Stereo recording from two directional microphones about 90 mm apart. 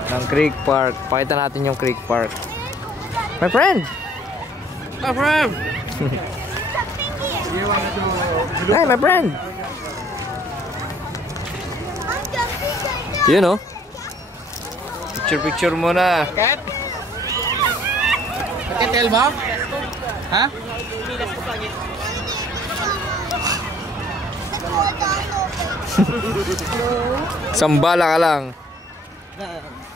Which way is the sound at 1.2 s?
30° left (ahead or behind).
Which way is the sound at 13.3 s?
Centre (ahead or behind).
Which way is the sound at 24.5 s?
40° right (ahead or behind).